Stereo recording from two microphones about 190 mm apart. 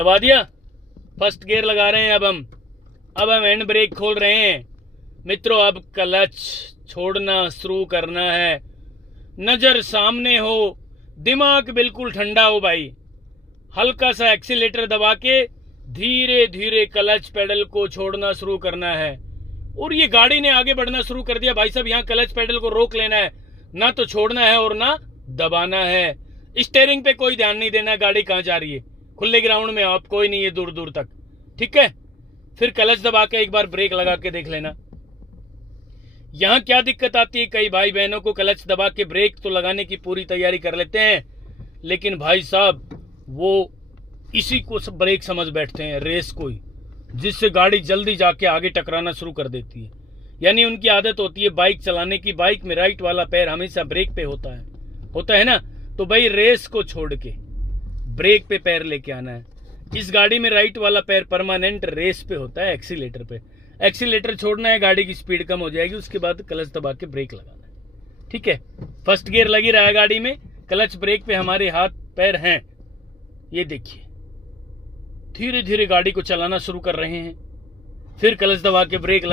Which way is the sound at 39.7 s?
Centre (ahead or behind).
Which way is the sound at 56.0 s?
5° right (ahead or behind).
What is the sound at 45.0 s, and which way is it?
Speech, centre (ahead or behind).